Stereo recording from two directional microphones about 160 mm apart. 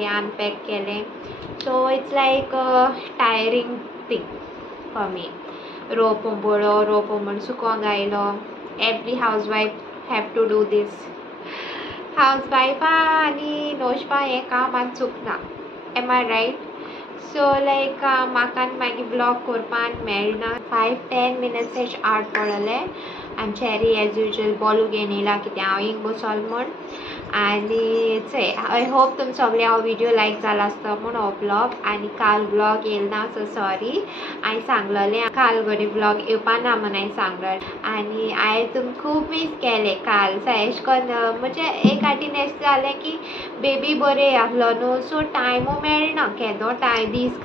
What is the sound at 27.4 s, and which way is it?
A woman's voice, 5° right (ahead or behind).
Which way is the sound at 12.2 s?
Centre (ahead or behind).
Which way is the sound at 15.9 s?
Centre (ahead or behind).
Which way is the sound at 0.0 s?
5° right (ahead or behind).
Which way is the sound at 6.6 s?
5° right (ahead or behind).